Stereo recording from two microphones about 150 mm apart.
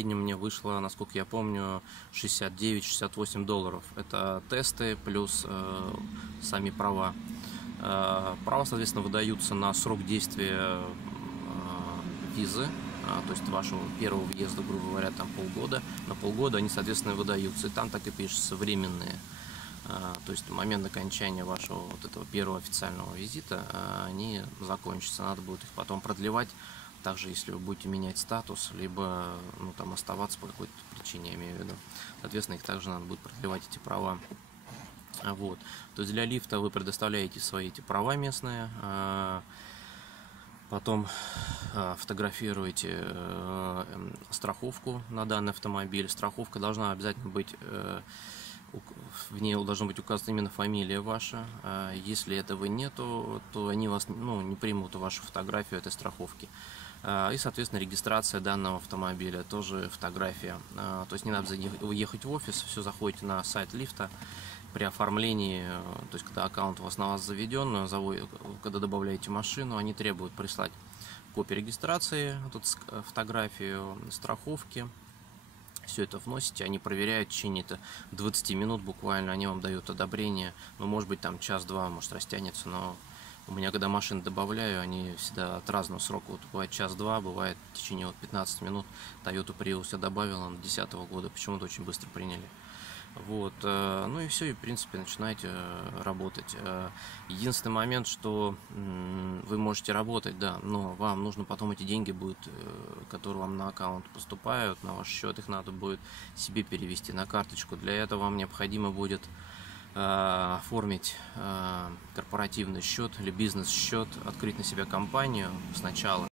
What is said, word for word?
Мне вышло, насколько я помню, шестьдесят девять — шестьдесят восемь долларов. Это тесты плюс э, сами права. Э, права, соответственно, выдаются на срок действия э, визы, э, то есть вашего первого въезда, грубо говоря, там полгода. На полгода они, соответственно, выдаются. И там так и пишется временные. Э, то есть в момент окончания вашего вот этого первого официального визита э, они закончатся. Надо будет их потом продлевать. Также, если вы будете менять статус, либо ну, там, оставаться по какой-то причине, я имею в виду. Соответственно, их также надо будет продлевать, эти права. Вот. То есть для лифта вы предоставляете свои эти права местные, потом фотографируете страховку на данный автомобиль. Страховка должна обязательно быть, в ней должна быть указана именно фамилия ваша. Если этого нету, то они вас ну, не примут вашу фотографию этой страховки. И, соответственно, регистрация данного автомобиля, тоже фотография. То есть не надо ехать в офис, все, заходите на сайт лифта. При оформлении, то есть когда аккаунт у вас на вас заведен, когда добавляете машину, они требуют прислать копию регистрации, тут фотографию страховки. Все это вносите, они проверяют в течение двадцати минут буквально, они вам дают одобрение. Ну, может быть, там час-два, может, растянется, но у меня, когда машины добавляю, они всегда от разного срока. Вот бывает час-два, бывает в течение вот пятнадцати минут. Toyota Prius я добавил, он десятого года, почему-то очень быстро приняли. Вот, ну и все, и в принципе начинаете работать. Единственный момент, что вы можете работать, да, но вам нужно потом эти деньги будут, которые вам на аккаунт поступают, на ваш счет, их надо будет себе перевести на карточку. Для этого вам необходимо будет оформить корпоративный счет или бизнес-счет, открыть на себя компанию сначала.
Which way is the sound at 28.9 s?
20° right (ahead or behind).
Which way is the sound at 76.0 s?
15° right (ahead or behind).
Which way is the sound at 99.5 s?
20° right (ahead or behind).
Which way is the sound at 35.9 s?
20° right (ahead or behind).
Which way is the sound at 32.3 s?
15° right (ahead or behind).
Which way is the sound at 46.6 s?
20° right (ahead or behind).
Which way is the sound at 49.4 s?
20° right (ahead or behind).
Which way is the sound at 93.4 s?
20° right (ahead or behind).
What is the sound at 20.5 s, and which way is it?
Speech, 25° right (ahead or behind).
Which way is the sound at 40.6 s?
25° right (ahead or behind).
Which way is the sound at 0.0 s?
20° right (ahead or behind).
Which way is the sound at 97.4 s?
20° right (ahead or behind).